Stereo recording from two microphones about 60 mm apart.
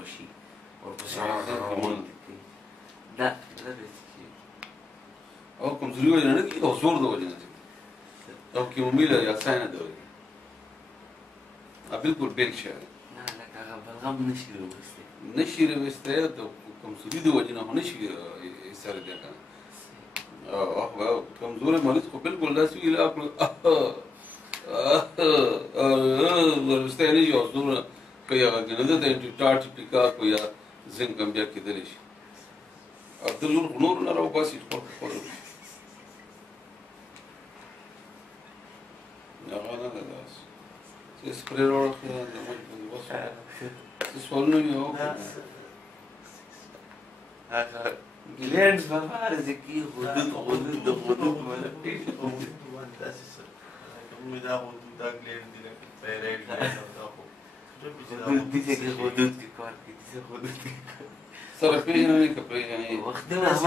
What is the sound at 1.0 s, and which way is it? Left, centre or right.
Speech, right.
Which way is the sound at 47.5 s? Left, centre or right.
Right.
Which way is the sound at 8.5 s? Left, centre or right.
Centre.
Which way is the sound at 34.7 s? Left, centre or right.
Centre.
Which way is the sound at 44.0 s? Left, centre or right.
Right.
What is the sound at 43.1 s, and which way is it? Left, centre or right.
Speech, right.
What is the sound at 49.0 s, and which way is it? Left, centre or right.
A man's voice, right.